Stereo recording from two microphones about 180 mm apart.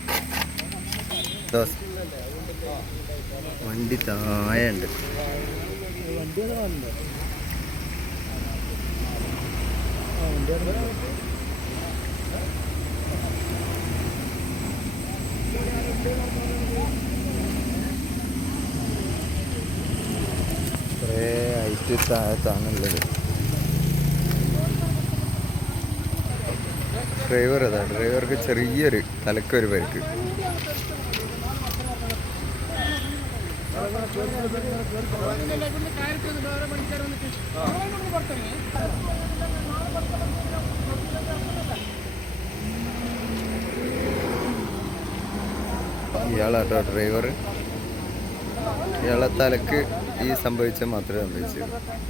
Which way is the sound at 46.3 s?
Centre (ahead or behind).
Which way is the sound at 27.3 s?
5° right (ahead or behind).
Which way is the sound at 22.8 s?
55° right (ahead or behind).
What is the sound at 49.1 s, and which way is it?
Speech, centre (ahead or behind).